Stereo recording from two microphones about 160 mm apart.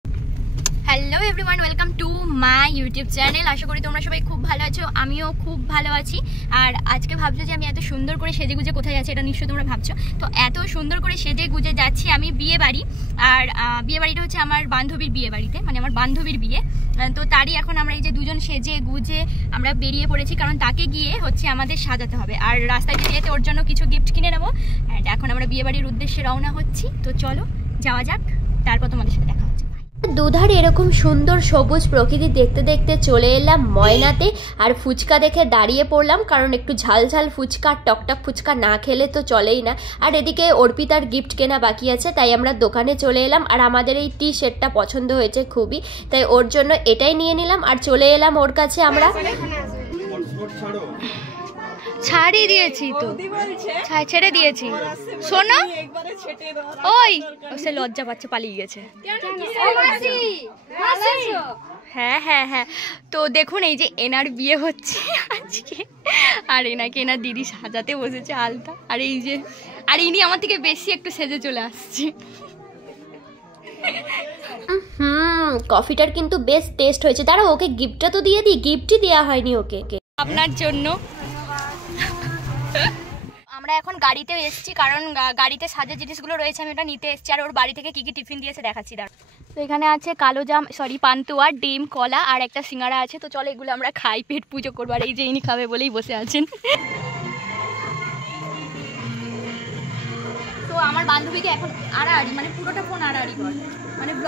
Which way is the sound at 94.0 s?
5° left (ahead or behind).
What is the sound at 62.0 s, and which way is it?
A woman's voice, 10° left (ahead or behind).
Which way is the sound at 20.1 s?
5° left (ahead or behind).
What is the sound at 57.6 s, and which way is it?
A woman's voice, 25° left (ahead or behind).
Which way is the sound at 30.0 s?
35° right (ahead or behind).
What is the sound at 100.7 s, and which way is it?
A woman's voice, 20° left (ahead or behind).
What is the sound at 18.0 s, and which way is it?
A woman's voice, 35° left (ahead or behind).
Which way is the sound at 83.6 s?
10° left (ahead or behind).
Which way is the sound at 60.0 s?
70° left (ahead or behind).